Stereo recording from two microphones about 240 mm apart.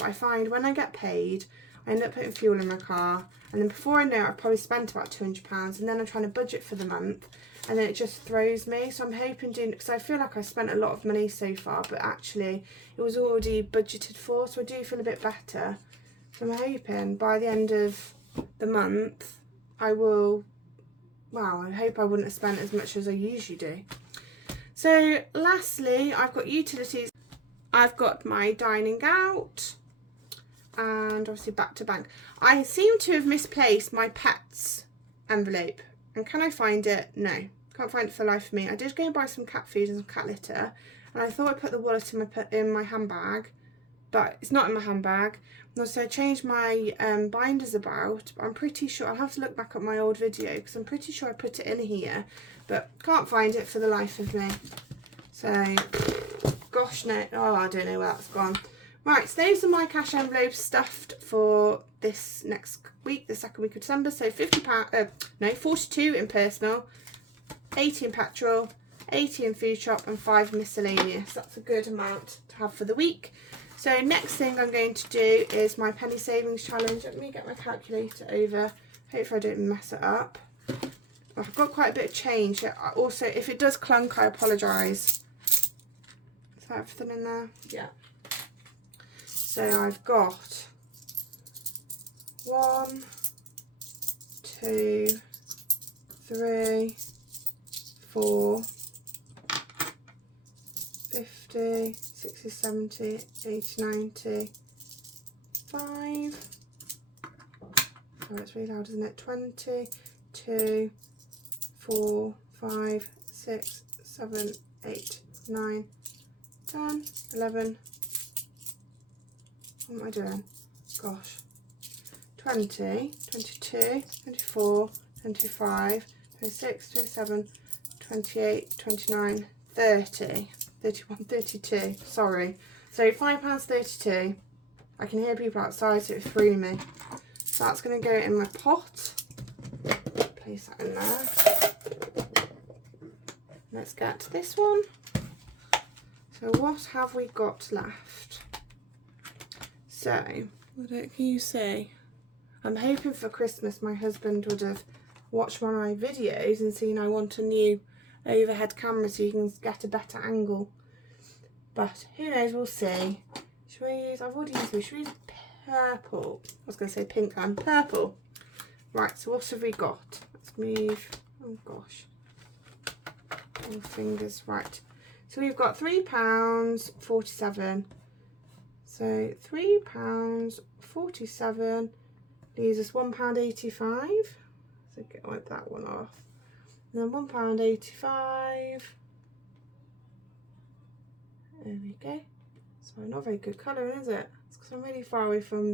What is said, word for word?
But I find when I get paid, I end up putting fuel in my car, and then before I know it, I've probably spent about two hundred pounds, and then I'm trying to budget for the month, and then it just throws me. So I'm hoping doing, because I feel like I spent a lot of money so far, but actually it was already budgeted for, so I do feel a bit better. So I'm hoping by the end of the month I will, well, I hope I wouldn't have spent as much as I usually do. So lastly, I've got utilities. I've got my dining out, and obviously back to bank. I seem to have misplaced my pets envelope, and can I find it? No, can't find it for the life of me. I did go and buy some cat food and some cat litter, and I thought I put the wallet in my in my handbag, but it's not in my handbag. And also I changed my um, binders about, but I'm pretty sure, I'll have to look back at my old video, because I'm pretty sure I put it in here, but can't find it for the life of me. So, gosh no, oh I don't know where that's gone. Right, so those are my cash envelopes stuffed for this next week, the second week of December. So fifty pounds, uh, no, forty-two in personal, eighty in petrol, eighty in food shop, and five miscellaneous. That's a good amount to have for the week. So next thing I'm going to do is my penny savings challenge. Let me get my calculator over. Hopefully I don't mess it up. I've got quite a bit of change. Also, if it does clunk, I apologise. Is that everything in there? Yeah. So I've got one, two, three, four, fifty, sixty, seventy, eighty, ninety, five, oh it's really loud isn't it, twenty, two, four, five, six, seven, eight, nine, ten, eleven, what am I doing, gosh, twenty, twenty-two, twenty-four, twenty-five, twenty-six, twenty-seven, twenty-eight, twenty-nine, thirty, thirty-one, thirty-two, sorry. So five pounds thirty-two. I can hear people outside, so it threw me. So that's going to go in my pot. Place that in there. Let's get to this one. So what have we got left? So, what can you see? I'm hoping for Christmas my husband would have watched one of my videos and seen I want a new overhead camera so you can get a better angle. But who knows, we'll see. Should we use, I've already used, should we use purple? I was going to say pink and purple. Right, so what have we got? Let's move, oh gosh. All fingers, right. So we've got three pounds forty-seven. So three pounds forty-seven leaves us one pound eighty-five. So get like that one off. And then one pound eighty-five. There we go. Sorry, not very good colouring, is it? It's because I'm really far away from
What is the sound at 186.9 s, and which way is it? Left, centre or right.
Speech, right.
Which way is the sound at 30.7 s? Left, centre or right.
Right.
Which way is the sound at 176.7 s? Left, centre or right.
Right.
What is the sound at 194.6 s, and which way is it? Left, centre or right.
Speech, right.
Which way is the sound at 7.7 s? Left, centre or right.
Right.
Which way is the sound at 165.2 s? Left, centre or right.
Right.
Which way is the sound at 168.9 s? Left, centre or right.
Right.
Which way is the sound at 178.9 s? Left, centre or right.
Right.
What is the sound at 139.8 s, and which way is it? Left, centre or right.
Shuffling cards, centre.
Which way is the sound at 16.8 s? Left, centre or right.
Right.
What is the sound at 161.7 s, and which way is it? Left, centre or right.
A woman's voice, right.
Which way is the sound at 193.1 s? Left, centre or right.
Right.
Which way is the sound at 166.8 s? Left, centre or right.
Right.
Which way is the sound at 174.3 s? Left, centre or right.
Right.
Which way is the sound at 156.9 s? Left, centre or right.
Right.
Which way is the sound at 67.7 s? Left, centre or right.
Right.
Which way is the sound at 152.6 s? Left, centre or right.
Right.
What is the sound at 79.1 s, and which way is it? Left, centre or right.
A woman's voice, right.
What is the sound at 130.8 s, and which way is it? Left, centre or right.
Speech, right.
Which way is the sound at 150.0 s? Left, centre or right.
Right.